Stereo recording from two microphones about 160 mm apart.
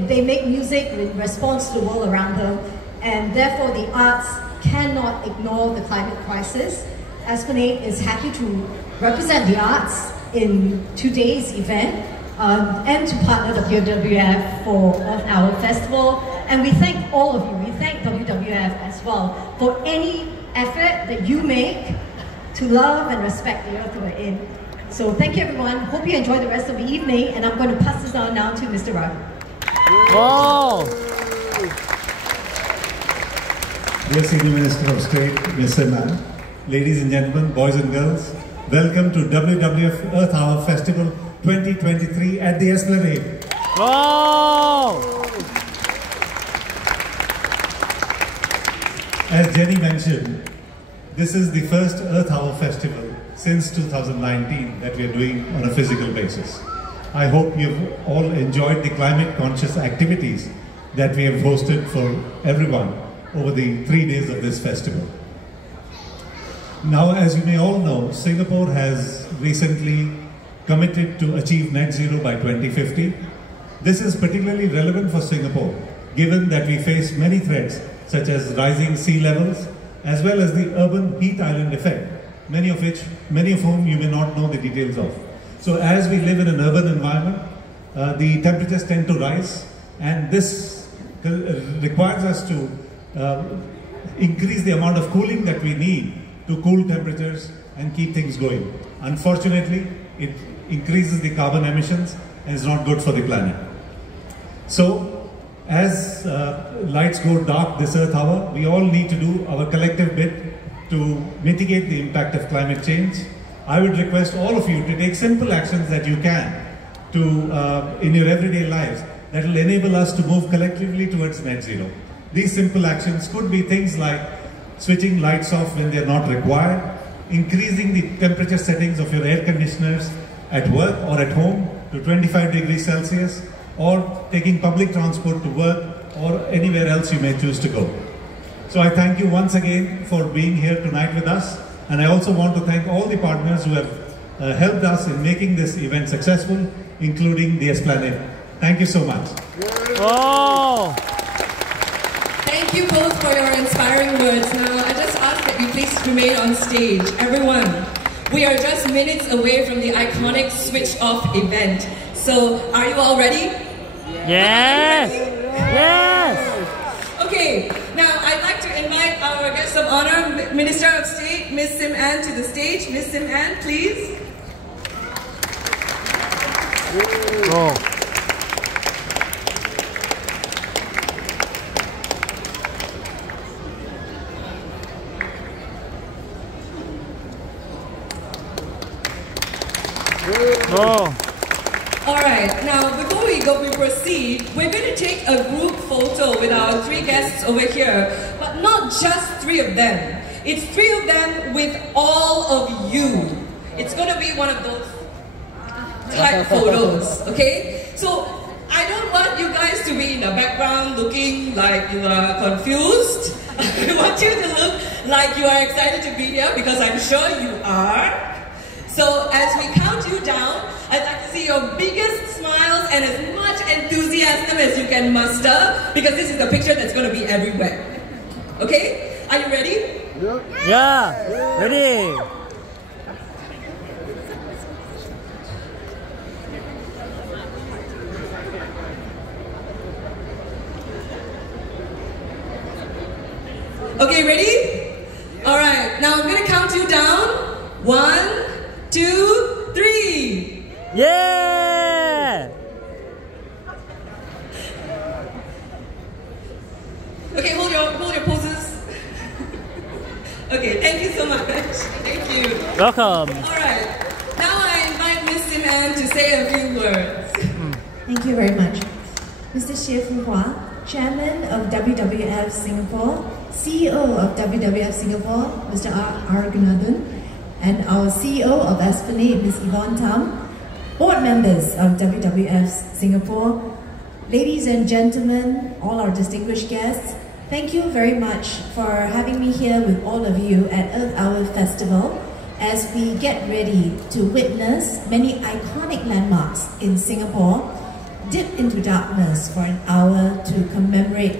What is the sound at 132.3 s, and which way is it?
A man's voice, 45° right (ahead or behind).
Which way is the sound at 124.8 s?
50° right (ahead or behind).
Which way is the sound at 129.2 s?
50° right (ahead or behind).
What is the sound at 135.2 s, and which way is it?
A man's voice, 50° right (ahead or behind).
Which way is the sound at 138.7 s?
50° right (ahead or behind).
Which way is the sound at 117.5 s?
50° right (ahead or behind).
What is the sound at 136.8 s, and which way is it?
A man's voice, 50° right (ahead or behind).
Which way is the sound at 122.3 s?
50° right (ahead or behind).